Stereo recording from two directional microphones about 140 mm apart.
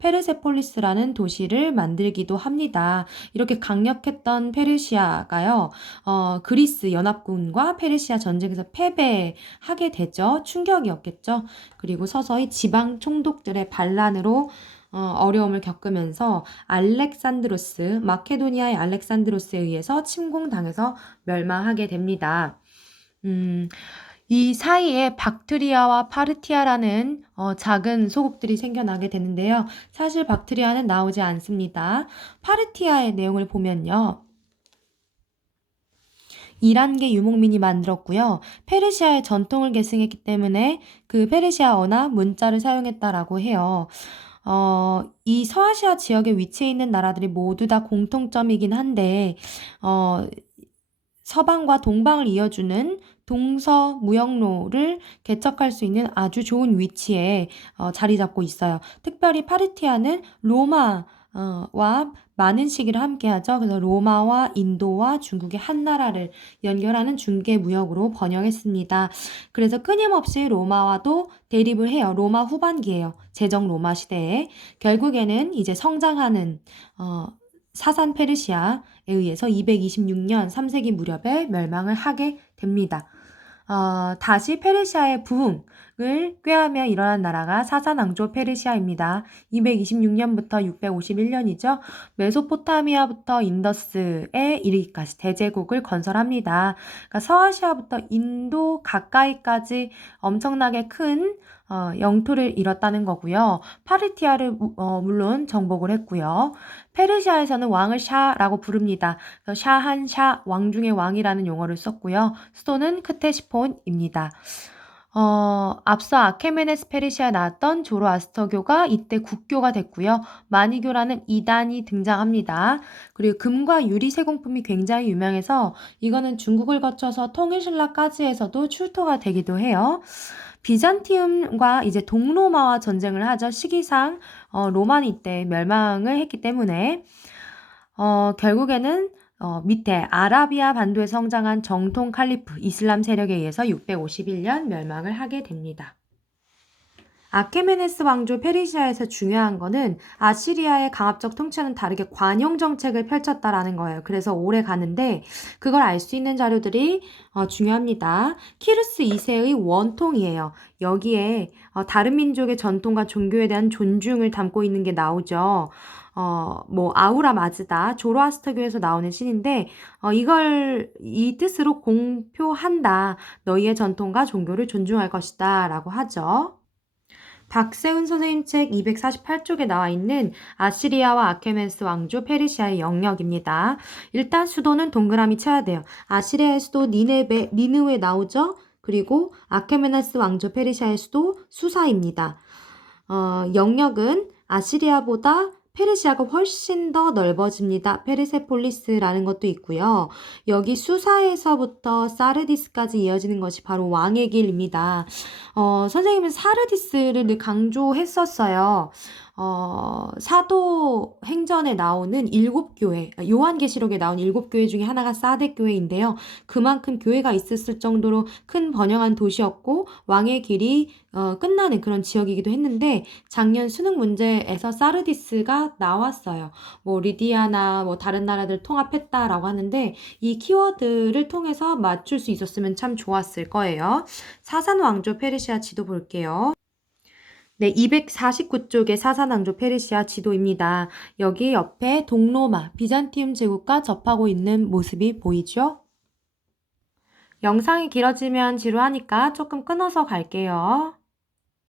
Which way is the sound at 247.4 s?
10° right (ahead or behind).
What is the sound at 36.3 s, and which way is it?
A woman's voice, 45° right (ahead or behind).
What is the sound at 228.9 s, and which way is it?
Speech, 40° right (ahead or behind).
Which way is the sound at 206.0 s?
40° right (ahead or behind).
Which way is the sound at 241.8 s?
35° right (ahead or behind).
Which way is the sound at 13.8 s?
20° right (ahead or behind).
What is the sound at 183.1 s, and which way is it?
A woman's voice, 15° right (ahead or behind).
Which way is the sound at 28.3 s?
30° right (ahead or behind).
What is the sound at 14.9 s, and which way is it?
Speech, 45° right (ahead or behind).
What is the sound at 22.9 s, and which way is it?
Speech, 5° right (ahead or behind).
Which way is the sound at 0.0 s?
45° right (ahead or behind).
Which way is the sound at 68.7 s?
45° right (ahead or behind).